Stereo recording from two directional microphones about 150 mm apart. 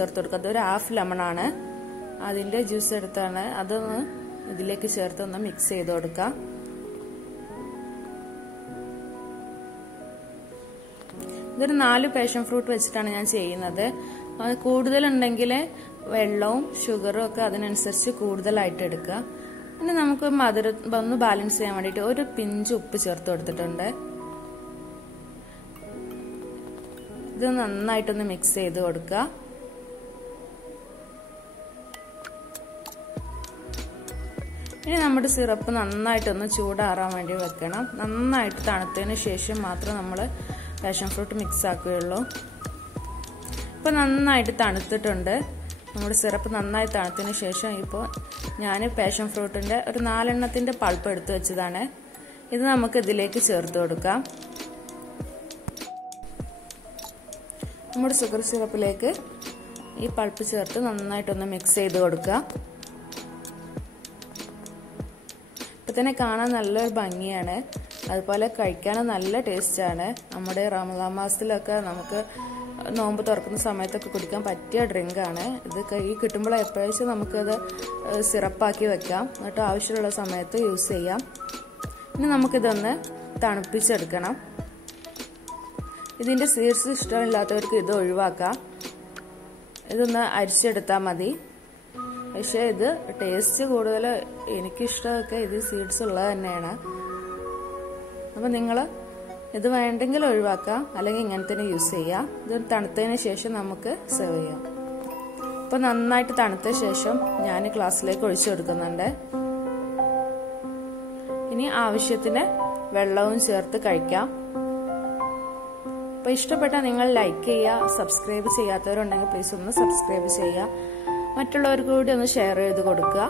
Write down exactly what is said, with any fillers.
ചേർത്ത് കൊടുക്കുക. അതൊരു ഹാഫ് ലെമണാണ്, അതിൻ്റെ ജ്യൂസ് എടുത്താണ്. അതൊന്ന് ഇതിലേക്ക് ചേർത്ത് ഒന്ന് മിക്സ് ചെയ്ത് കൊടുക്കാം. ഇതൊരു നാല് പാഷൻ ഫ്രൂട്ട് വെച്ചിട്ടാണ് ഞാൻ ചെയ്യുന്നത്. കൂടുതലുണ്ടെങ്കിൽ വെള്ളവും ഷുഗറും ഒക്കെ അതിനനുസരിച്ച് കൂടുതലായിട്ട് എടുക്കുക. പിന്നെ നമുക്ക് മധുരം ഒന്ന് ബാലൻസ് ചെയ്യാൻ വേണ്ടിയിട്ട് ഒരു പിഞ്ച് ഉപ്പ് ചേർത്ത് കൊടുത്തിട്ടുണ്ട്. ഇത് നന്നായിട്ടൊന്ന് മിക്സ് ചെയ്ത് കൊടുക്കുക. ഇനി നമ്മുടെ സിറപ്പ് നന്നായിട്ടൊന്ന് ചൂടാറാൻ വേണ്ടി വെക്കണം. നന്നായിട്ട് തണുത്തതിന് ശേഷം മാത്രം നമ്മൾ പാഷൻ ഫ്രൂട്ട് മിക്സ് ആക്കുകയുള്ളൂ. ഇപ്പോൾ നന്നായിട്ട് തണുത്തിട്ടുണ്ട്. നമ്മുടെ സിറപ്പ് നന്നായി തണുത്തതിന് ശേഷം ഇപ്പോൾ ഞാൻ പാഷൻ ഫ്രൂട്ടിൻ്റെ ഒരു നാലെണ്ണത്തിൻ്റെ പൾപ്പ് എടുത്ത് വെച്ചതാണ്. ഇത് നമുക്ക് ഇതിലേക്ക് ചേർത്ത് കൊടുക്കാം. നമ്മുടെ ഷുഗർ സിറപ്പിലേക്ക് ഈ പൾപ്പ് ചേർത്ത് നന്നായിട്ടൊന്ന് മിക്സ് ചെയ്ത് കൊടുക്കുക. ഇപ്പം തന്നെ കാണാൻ നല്ലൊരു ഭംഗിയാണ്, അതുപോലെ കഴിക്കാനും നല്ല ടേസ്റ്റാണ്. നമ്മുടെ റമദാൻ മാസത്തിലൊക്കെ നമുക്ക് നോമ്പ് തുറക്കുന്ന സമയത്തൊക്കെ കുടിക്കാൻ പറ്റിയ ഡ്രിങ്കാണ് ഇത്. കൈ കിട്ടുമ്പോൾ എപ്പോഴും നമുക്കത് സിറപ്പാക്കി വെക്കാം, എന്നിട്ട് ആവശ്യമുള്ള സമയത്ത് യൂസ് ചെയ്യാം. ഇനി നമുക്കിതൊന്ന് തണുപ്പിച്ചെടുക്കണം. ഇതിൻ്റെ സീഡ്സ് ഇഷ്ടമില്ലാത്തവർക്ക് ഇത് ഒഴിവാക്കാം. ഇതൊന്ന് അരിച്ചെടുത്താൽ മതി. പക്ഷേ ഇത് ടേസ്റ്റ് കൂടുതൽ എനിക്കിഷ്ടമൊക്കെ ഇത് സീഡ്സ് ഉള്ളത് തന്നെയാണ്. അപ്പം നിങ്ങൾ ഇത് വേണ്ടെങ്കിൽ ഒഴിവാക്കാം, അല്ലെങ്കിൽ ഇങ്ങനെ തന്നെ യൂസ് ചെയ്യാം. ഇത് തണുത്തതിന് ശേഷം നമുക്ക് സെർവ് ചെയ്യാം. അപ്പോൾ നന്നായിട്ട് തണുത്ത ശേഷം ഞാൻ ഗ്ലാസ്സിലേക്ക് ഒഴിച്ചു കൊടുക്കുന്നുണ്ട്. ഇനി ആവശ്യത്തിന് വെള്ളവും ചേർത്ത് കഴിക്കാം. അപ്പോൾ ഇഷ്ടപ്പെട്ടാൽ നിങ്ങൾ ലൈക്ക് ചെയ്യുക. സബ്സ്ക്രൈബ് ചെയ്യാത്തവരുണ്ടെങ്കിൽ പ്ലീസ് ഒന്ന് സബ്സ്ക്രൈബ് ചെയ്യുക. മറ്റുള്ളവർക്ക് കൂടി ഒന്ന് ഷെയർ ചെയ്ത് കൊടുക്കുക.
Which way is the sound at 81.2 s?
Centre (ahead or behind).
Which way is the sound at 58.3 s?
20° left (ahead or behind).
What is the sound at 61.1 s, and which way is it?
A woman's voice, 15° left (ahead or behind).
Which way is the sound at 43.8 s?
15° left (ahead or behind).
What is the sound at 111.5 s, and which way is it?
Speech, 10° left (ahead or behind).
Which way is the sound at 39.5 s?
5° left (ahead or behind).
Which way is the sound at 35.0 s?
10° left (ahead or behind).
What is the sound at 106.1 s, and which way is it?
Speech, 15° left (ahead or behind).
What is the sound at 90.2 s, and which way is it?
A woman's voice, 15° left (ahead or behind).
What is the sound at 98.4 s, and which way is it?
A woman's voice, 15° left (ahead or behind).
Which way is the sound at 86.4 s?
15° left (ahead or behind).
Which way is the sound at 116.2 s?
15° left (ahead or behind).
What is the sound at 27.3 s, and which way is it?
A woman's voice, 15° left (ahead or behind).